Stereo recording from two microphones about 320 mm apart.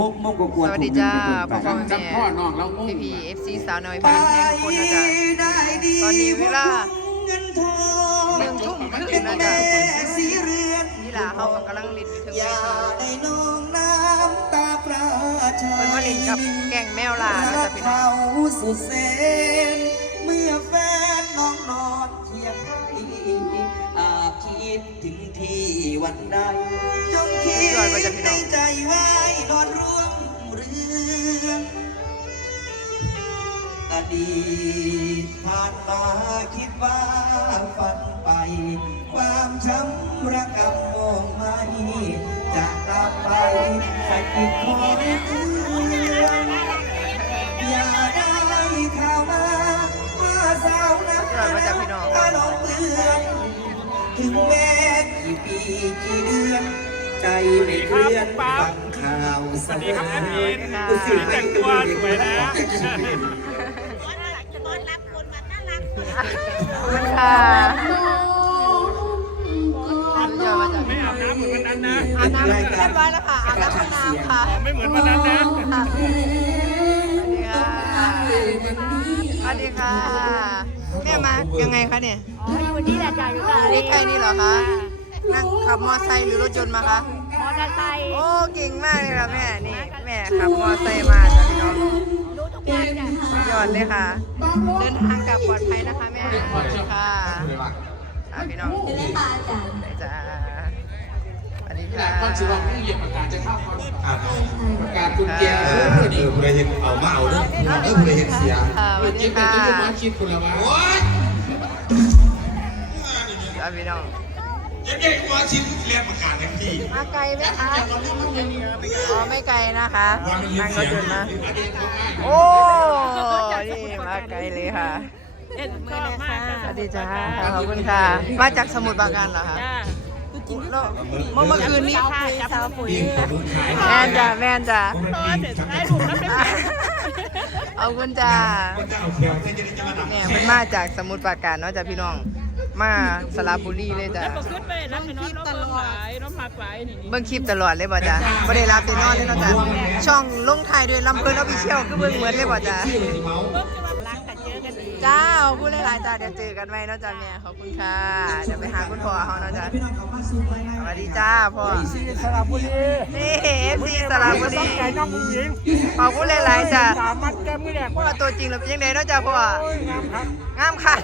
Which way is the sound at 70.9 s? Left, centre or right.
Right.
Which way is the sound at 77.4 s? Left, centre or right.
Centre.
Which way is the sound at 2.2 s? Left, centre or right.
Left.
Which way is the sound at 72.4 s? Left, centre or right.
Right.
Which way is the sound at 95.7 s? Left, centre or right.
Right.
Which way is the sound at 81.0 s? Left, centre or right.
Right.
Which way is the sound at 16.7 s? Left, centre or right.
Centre.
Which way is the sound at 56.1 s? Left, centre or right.
Right.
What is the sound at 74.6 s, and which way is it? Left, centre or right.
Speech, right.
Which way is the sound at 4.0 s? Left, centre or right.
Left.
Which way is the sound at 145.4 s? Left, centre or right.
Centre.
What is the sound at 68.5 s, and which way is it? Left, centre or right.
Music, centre.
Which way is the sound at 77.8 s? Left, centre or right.
Right.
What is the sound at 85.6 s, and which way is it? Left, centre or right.
Speech, centre.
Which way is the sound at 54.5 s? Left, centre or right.
Right.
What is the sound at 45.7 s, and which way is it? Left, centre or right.
Music, centre.